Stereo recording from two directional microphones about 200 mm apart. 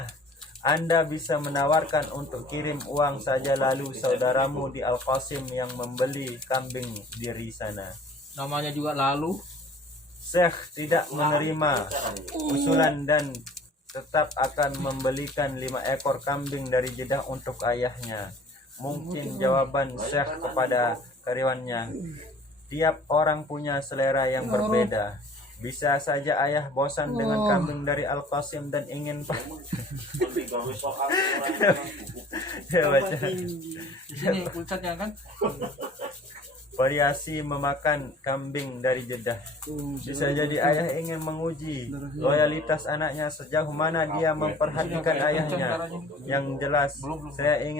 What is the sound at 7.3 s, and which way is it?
Speech, 20° left (ahead or behind).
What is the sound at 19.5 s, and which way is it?
Speech, 20° left (ahead or behind).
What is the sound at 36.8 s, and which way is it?
A man's voice, 15° left (ahead or behind).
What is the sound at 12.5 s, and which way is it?
Speech, 20° left (ahead or behind).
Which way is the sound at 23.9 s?
20° left (ahead or behind).